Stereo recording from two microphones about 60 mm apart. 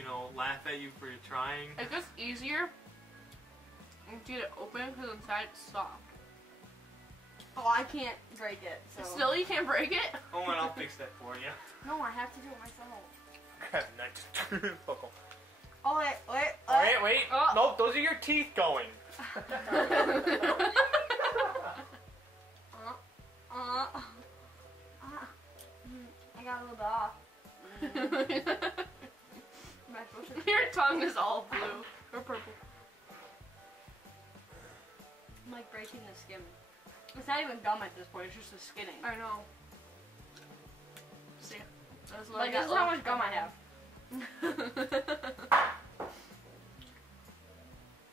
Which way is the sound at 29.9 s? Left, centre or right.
Centre.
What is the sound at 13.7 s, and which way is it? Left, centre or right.
Speech, right.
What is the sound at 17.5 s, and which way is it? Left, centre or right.
Speech, right.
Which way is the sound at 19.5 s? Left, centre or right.
Centre.